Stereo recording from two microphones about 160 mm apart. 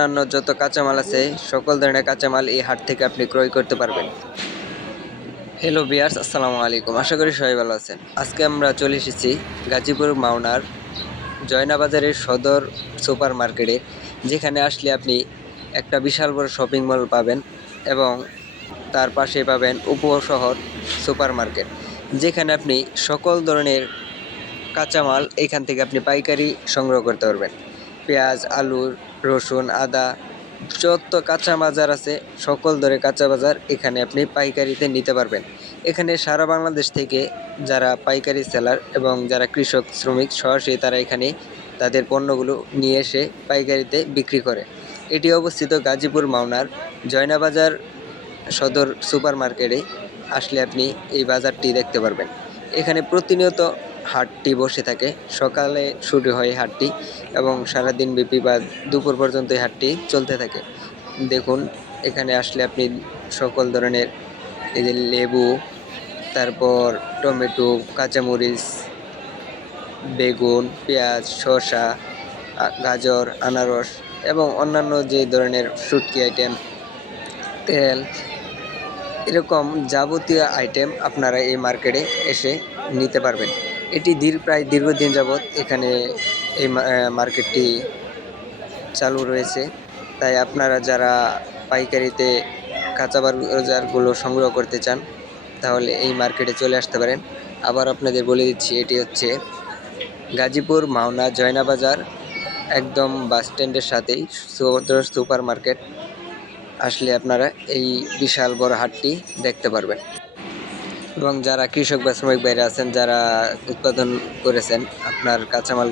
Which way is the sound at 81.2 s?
20° left (ahead or behind).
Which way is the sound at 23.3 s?
35° left (ahead or behind).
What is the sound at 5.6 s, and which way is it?
Speech, 30° left (ahead or behind).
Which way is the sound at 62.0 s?
30° left (ahead or behind).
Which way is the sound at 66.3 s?
25° left (ahead or behind).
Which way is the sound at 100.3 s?
25° left (ahead or behind).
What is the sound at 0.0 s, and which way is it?
Speech, 25° left (ahead or behind).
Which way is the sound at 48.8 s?
25° left (ahead or behind).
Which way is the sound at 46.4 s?
30° left (ahead or behind).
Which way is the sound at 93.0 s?
25° left (ahead or behind).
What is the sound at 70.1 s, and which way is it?
Speech, 30° left (ahead or behind).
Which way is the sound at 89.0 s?
25° left (ahead or behind).